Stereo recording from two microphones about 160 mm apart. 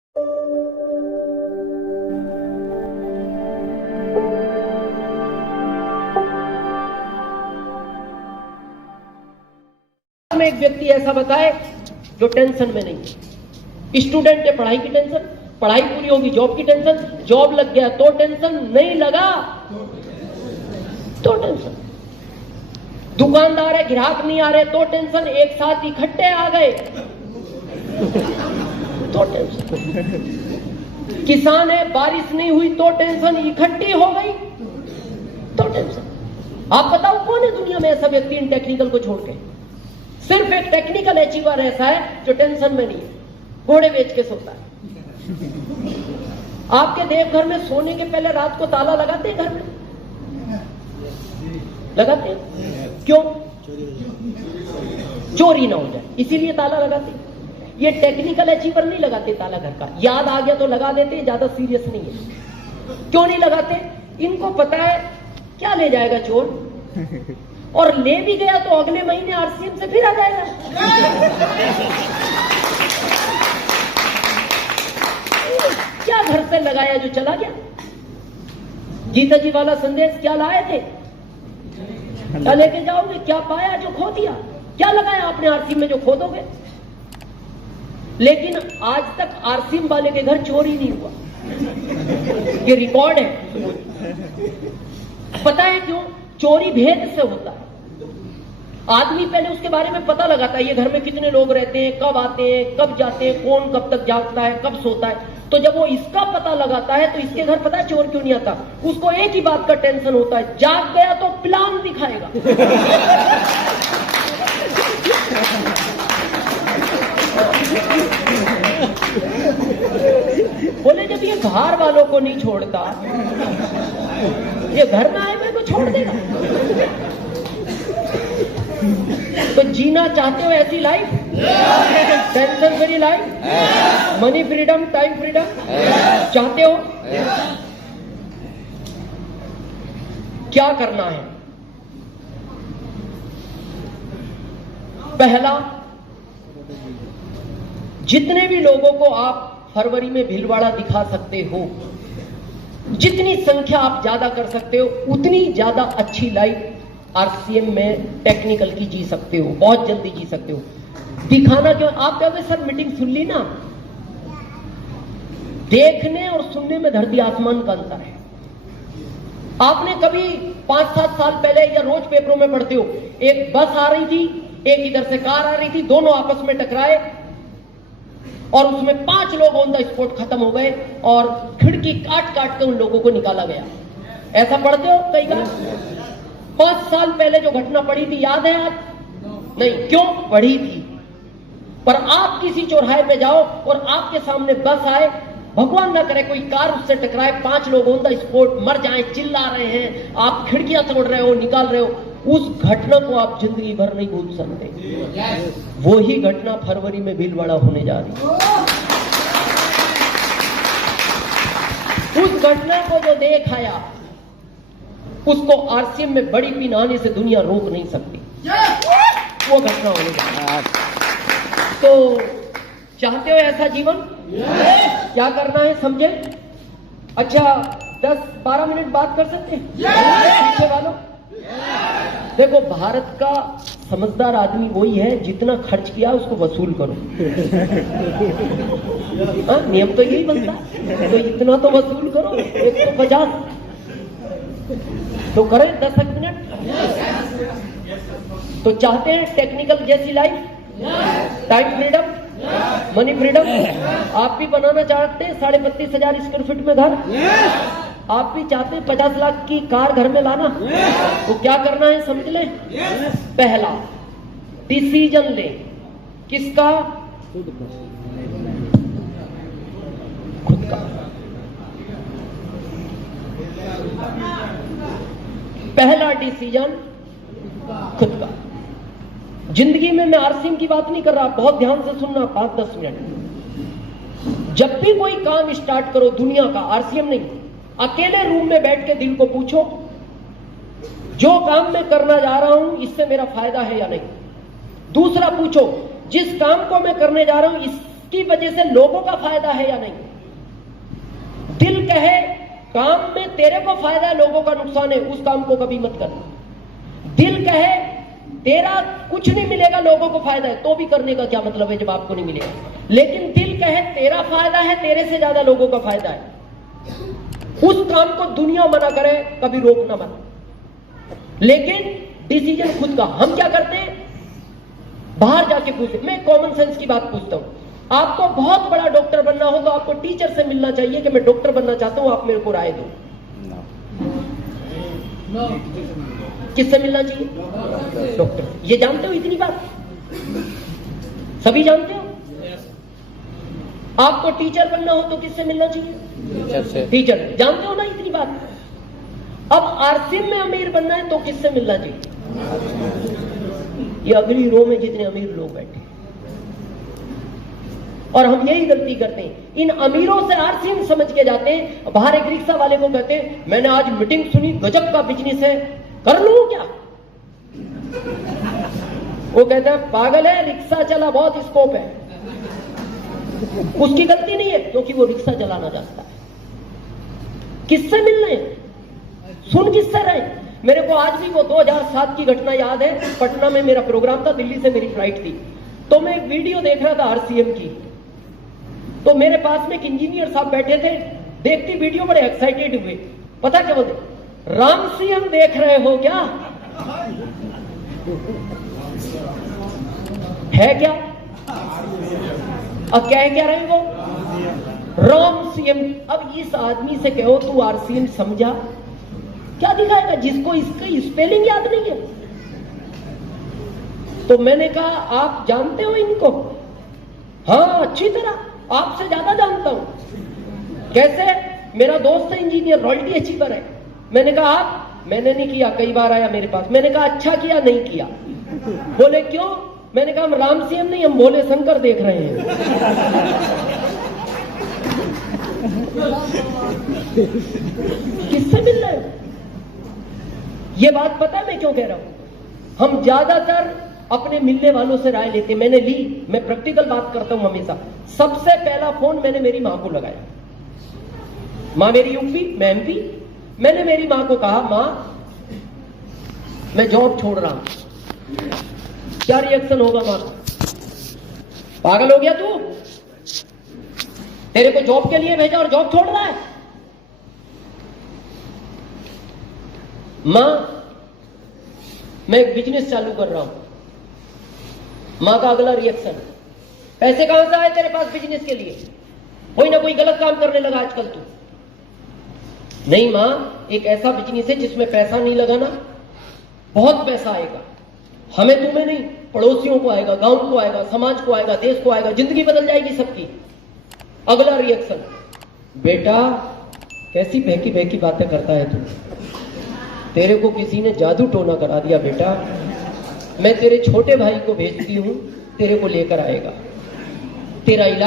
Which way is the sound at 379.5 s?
25° right (ahead or behind).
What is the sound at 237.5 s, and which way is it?
Speech, 70° left (ahead or behind).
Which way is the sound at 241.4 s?
25° right (ahead or behind).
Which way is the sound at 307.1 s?
25° right (ahead or behind).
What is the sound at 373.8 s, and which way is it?
A woman's voice, 25° right (ahead or behind).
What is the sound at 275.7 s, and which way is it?
Speech, 30° right (ahead or behind).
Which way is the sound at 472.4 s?
30° right (ahead or behind).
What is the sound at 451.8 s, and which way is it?
A man's voice, 25° right (ahead or behind).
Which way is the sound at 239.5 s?
25° right (ahead or behind).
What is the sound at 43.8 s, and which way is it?
A man's voice, 30° left (ahead or behind).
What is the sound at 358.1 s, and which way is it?
A woman's voice, 25° right (ahead or behind).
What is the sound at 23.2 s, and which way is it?
A woman's voice, 30° right (ahead or behind).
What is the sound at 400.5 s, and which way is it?
A woman's voice, 25° right (ahead or behind).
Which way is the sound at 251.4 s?
30° right (ahead or behind).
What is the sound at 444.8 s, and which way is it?
A man's voice, 25° right (ahead or behind).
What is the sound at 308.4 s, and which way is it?
Speech, 30° right (ahead or behind).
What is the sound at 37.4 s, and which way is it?
Speech, 30° right (ahead or behind).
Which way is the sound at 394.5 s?
25° right (ahead or behind).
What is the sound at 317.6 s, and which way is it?
Speech, 25° right (ahead or behind).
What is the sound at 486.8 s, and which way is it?
A man's voice, 35° right (ahead or behind).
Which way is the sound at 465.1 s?
30° right (ahead or behind).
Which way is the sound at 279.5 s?
25° right (ahead or behind).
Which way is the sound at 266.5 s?
25° right (ahead or behind).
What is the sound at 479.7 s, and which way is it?
A man's voice, 30° right (ahead or behind).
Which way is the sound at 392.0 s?
30° right (ahead or behind).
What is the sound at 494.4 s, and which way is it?
A man's voice, 30° right (ahead or behind).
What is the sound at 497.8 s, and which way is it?
A man's voice, 35° right (ahead or behind).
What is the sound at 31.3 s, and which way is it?
Speech, 25° right (ahead or behind).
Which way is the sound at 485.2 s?
30° right (ahead or behind).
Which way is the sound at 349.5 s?
30° right (ahead or behind).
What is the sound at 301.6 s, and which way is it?
Speech, 25° right (ahead or behind).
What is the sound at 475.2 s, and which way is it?
A man's voice, 30° right (ahead or behind).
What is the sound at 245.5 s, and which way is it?
A woman's voice, 25° right (ahead or behind).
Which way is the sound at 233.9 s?
25° right (ahead or behind).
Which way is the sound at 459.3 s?
35° right (ahead or behind).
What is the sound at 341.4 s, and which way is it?
A woman's voice, 25° right (ahead or behind).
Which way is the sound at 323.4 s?
30° right (ahead or behind).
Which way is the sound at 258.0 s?
25° right (ahead or behind).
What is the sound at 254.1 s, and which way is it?
Speech, 25° right (ahead or behind).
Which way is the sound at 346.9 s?
30° right (ahead or behind).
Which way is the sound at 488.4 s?
30° right (ahead or behind).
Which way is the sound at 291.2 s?
25° right (ahead or behind).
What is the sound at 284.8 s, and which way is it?
A woman's voice, 25° right (ahead or behind).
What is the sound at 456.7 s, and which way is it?
A man's voice, 25° right (ahead or behind).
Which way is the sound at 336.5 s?
30° right (ahead or behind).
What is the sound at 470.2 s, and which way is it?
A man's voice, 30° right (ahead or behind).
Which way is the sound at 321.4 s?
25° right (ahead or behind).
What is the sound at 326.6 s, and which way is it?
A woman's voice, 25° right (ahead or behind).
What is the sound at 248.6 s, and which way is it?
Speech, 25° right (ahead or behind).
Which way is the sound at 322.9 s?
30° right (ahead or behind).